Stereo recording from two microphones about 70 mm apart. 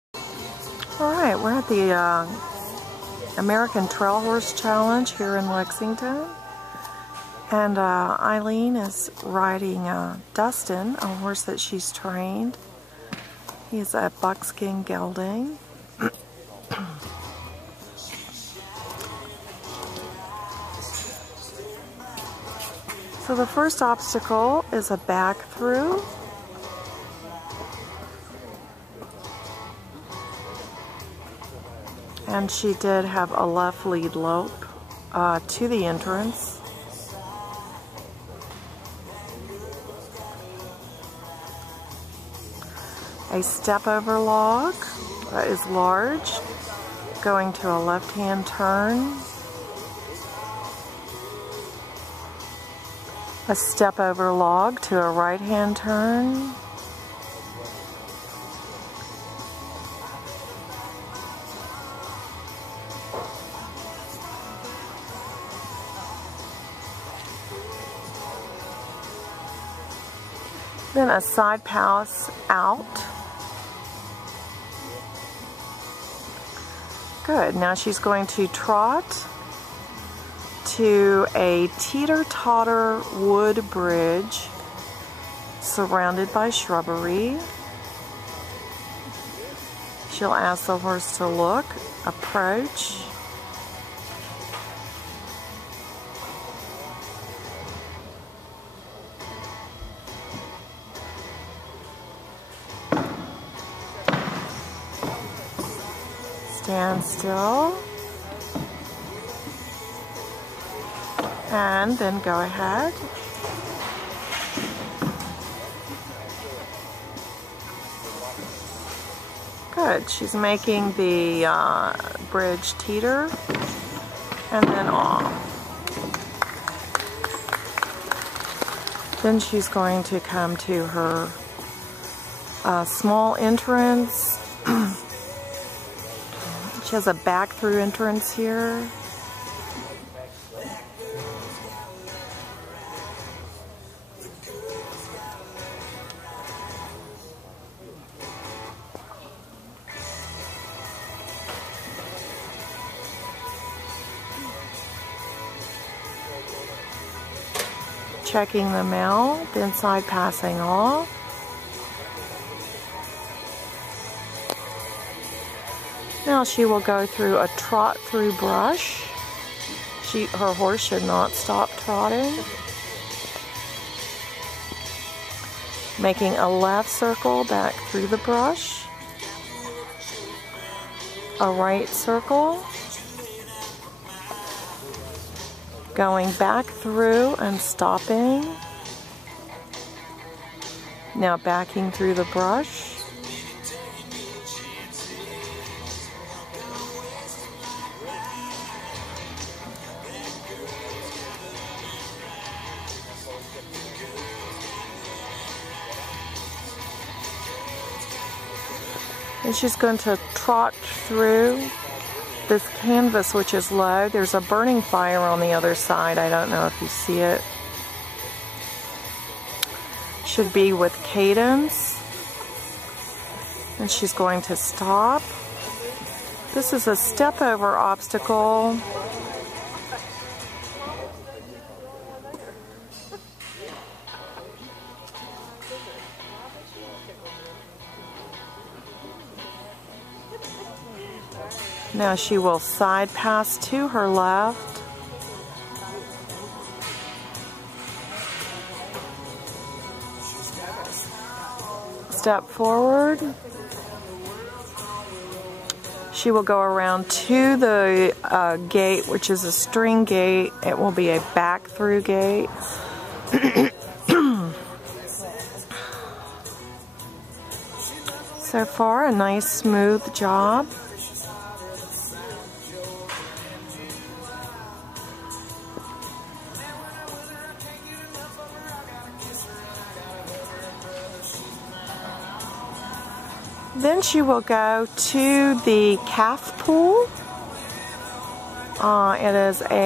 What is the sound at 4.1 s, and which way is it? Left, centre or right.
Speech, right.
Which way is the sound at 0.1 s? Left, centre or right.
Left.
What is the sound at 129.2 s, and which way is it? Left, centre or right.
Speech, centre.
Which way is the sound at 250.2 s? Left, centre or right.
Left.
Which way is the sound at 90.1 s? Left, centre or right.
Centre.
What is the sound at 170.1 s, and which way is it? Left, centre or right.
Speech, centre.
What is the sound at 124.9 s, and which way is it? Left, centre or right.
Speech, centre.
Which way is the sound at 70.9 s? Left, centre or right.
Right.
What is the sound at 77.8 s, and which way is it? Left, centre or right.
Speech, centre.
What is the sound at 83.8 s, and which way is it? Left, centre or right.
Speech, centre.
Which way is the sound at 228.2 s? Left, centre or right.
Left.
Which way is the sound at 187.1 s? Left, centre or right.
Centre.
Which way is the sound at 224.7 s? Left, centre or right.
Left.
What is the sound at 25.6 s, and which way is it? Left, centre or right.
Speech, right.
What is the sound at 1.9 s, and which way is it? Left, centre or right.
A woman's voice, centre.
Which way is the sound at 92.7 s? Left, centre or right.
Centre.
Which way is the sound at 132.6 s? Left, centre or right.
Centre.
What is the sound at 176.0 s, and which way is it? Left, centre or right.
Speech, centre.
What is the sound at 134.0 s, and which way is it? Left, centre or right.
Music, left.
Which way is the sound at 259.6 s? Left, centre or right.
Centre.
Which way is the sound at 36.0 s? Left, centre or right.
Right.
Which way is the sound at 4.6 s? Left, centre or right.
Right.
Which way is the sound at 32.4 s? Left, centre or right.
Centre.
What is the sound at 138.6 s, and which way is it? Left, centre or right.
Music, left.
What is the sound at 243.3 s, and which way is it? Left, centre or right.
Speech, centre.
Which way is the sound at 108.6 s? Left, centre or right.
Right.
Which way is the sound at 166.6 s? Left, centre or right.
Centre.